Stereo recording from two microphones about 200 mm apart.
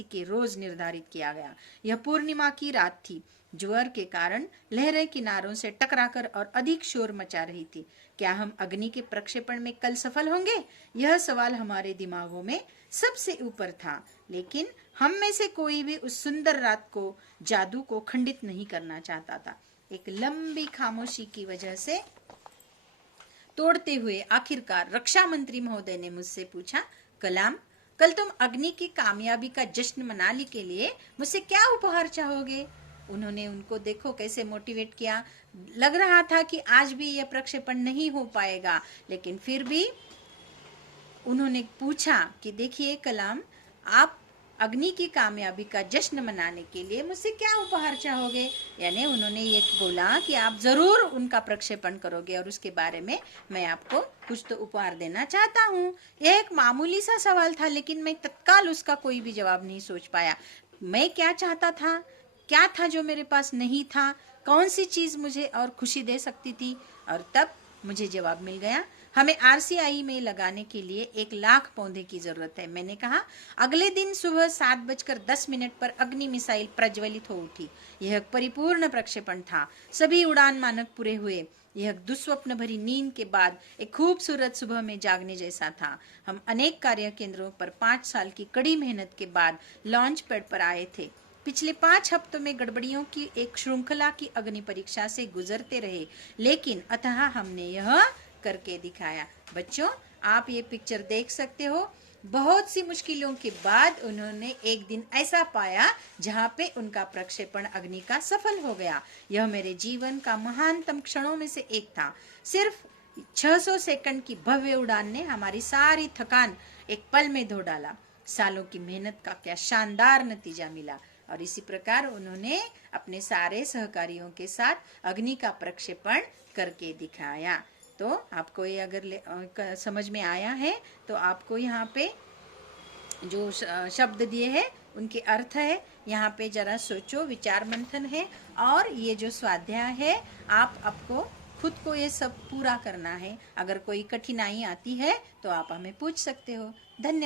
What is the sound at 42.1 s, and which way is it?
A woman's voice, 50° right (ahead or behind).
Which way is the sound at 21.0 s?
50° right (ahead or behind).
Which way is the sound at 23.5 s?
50° right (ahead or behind).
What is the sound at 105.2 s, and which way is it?
A woman's voice, 45° right (ahead or behind).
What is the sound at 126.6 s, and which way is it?
A woman's voice, 50° right (ahead or behind).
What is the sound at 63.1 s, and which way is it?
A woman's voice, 50° right (ahead or behind).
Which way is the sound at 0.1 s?
55° right (ahead or behind).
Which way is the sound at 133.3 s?
50° right (ahead or behind).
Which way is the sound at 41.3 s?
50° right (ahead or behind).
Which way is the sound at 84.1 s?
50° right (ahead or behind).